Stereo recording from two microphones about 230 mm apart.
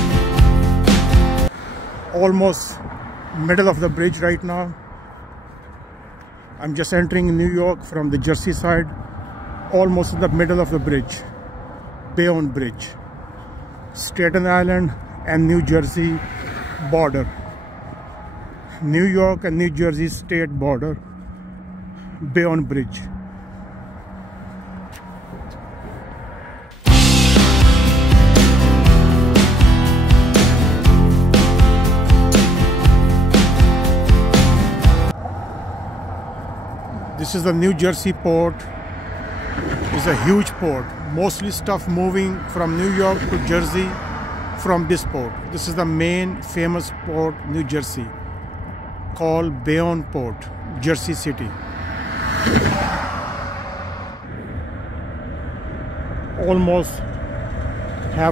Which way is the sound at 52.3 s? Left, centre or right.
Right.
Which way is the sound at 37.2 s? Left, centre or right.
Centre.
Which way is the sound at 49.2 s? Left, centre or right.
Centre.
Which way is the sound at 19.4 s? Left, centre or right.
Centre.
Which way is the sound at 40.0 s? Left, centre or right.
Centre.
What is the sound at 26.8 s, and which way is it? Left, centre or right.
Music, centre.